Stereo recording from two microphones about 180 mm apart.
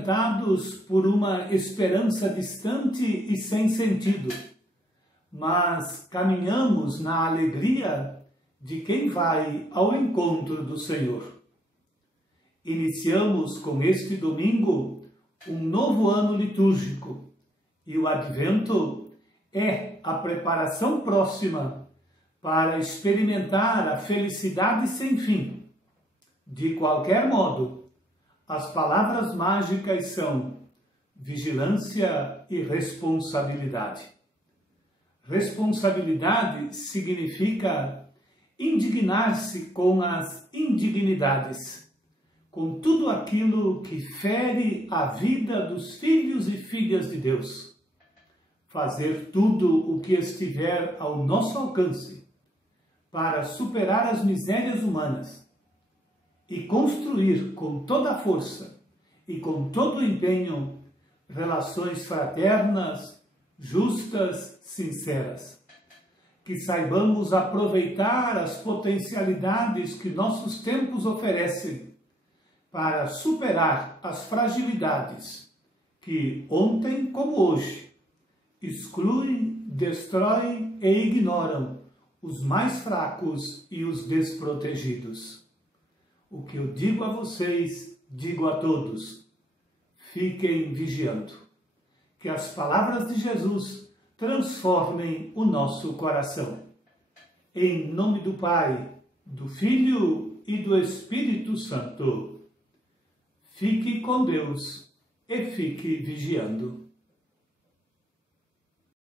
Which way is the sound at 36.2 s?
25° left (ahead or behind).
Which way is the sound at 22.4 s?
25° left (ahead or behind).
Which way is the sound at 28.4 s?
25° left (ahead or behind).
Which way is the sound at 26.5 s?
25° left (ahead or behind).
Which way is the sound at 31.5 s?
25° left (ahead or behind).